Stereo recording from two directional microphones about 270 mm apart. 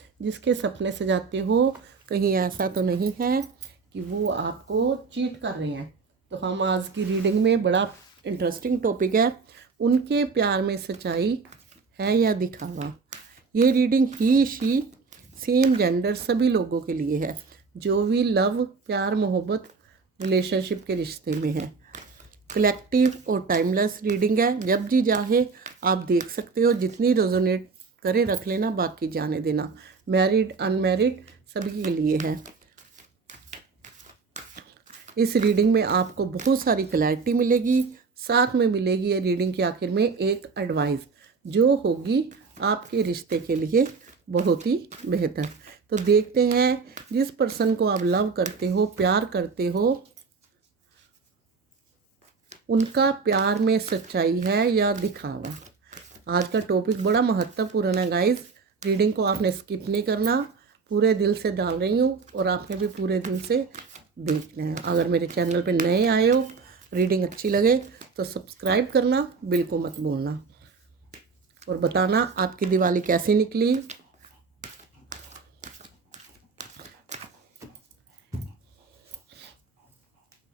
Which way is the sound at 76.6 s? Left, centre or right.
Right.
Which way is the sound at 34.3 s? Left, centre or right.
Right.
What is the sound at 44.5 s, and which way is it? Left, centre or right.
Speech, right.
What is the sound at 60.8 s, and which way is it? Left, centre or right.
Speech, right.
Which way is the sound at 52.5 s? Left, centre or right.
Right.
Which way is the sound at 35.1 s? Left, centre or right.
Right.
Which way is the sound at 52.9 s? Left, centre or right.
Right.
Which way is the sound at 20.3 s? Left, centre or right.
Right.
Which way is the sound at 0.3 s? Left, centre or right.
Right.